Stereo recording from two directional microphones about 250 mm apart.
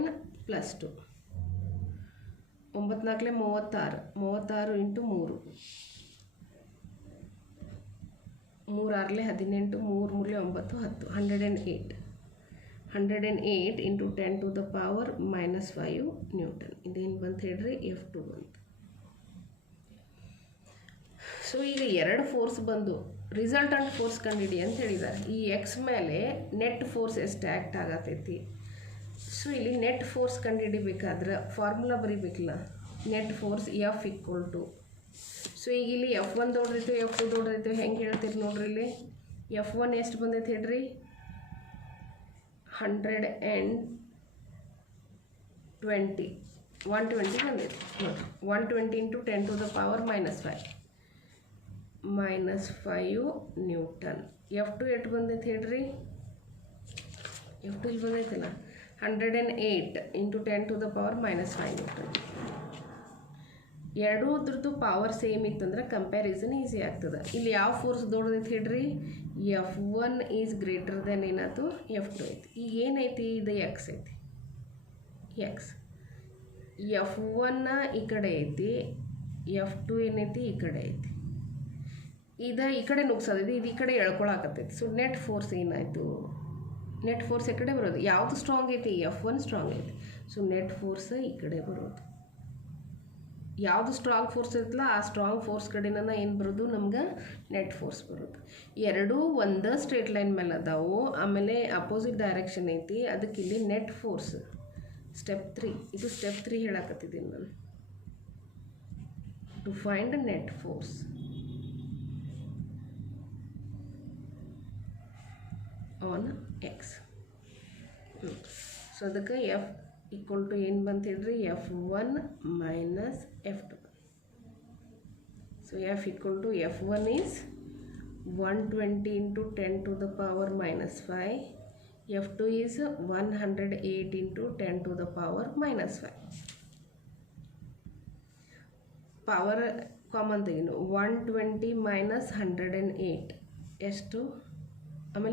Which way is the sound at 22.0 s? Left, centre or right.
Left.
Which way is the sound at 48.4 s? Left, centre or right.
Left.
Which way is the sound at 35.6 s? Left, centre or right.
Left.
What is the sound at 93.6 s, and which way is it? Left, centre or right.
A woman's voice, left.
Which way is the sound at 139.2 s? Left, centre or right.
Left.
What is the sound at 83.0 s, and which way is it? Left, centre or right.
A woman's voice, left.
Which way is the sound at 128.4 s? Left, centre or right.
Left.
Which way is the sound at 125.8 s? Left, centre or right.
Left.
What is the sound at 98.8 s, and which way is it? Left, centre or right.
A woman's voice, left.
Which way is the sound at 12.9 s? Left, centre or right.
Left.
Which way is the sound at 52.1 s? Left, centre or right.
Left.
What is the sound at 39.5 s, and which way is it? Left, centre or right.
A woman's voice, left.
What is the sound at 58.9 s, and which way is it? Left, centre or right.
Speech, left.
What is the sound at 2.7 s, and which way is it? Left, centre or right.
Speech, left.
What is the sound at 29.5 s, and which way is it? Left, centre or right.
A woman's voice, left.